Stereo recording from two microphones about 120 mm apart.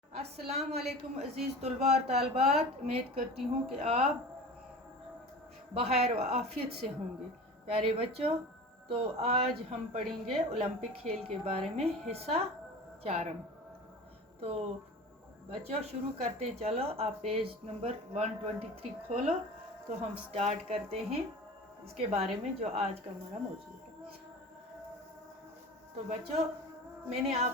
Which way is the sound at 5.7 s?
65° right (ahead or behind).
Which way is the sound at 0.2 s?
60° right (ahead or behind).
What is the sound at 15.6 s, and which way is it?
Speech, 60° right (ahead or behind).